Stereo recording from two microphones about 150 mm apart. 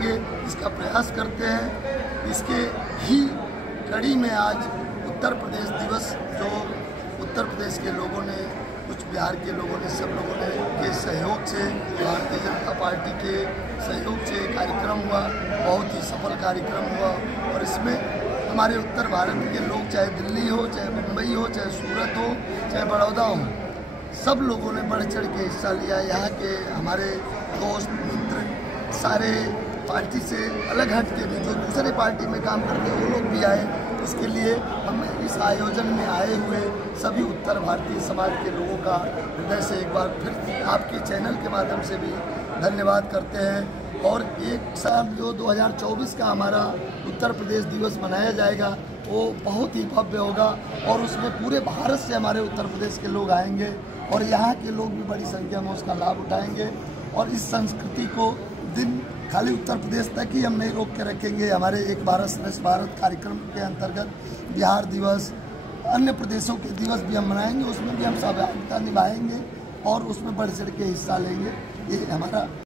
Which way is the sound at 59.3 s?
20° right (ahead or behind).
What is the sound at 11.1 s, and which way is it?
Speech, centre (ahead or behind).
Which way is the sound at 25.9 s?
Centre (ahead or behind).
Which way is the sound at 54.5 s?
15° right (ahead or behind).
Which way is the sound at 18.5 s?
5° right (ahead or behind).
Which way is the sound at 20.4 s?
5° right (ahead or behind).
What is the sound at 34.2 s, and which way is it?
A man's voice, 5° right (ahead or behind).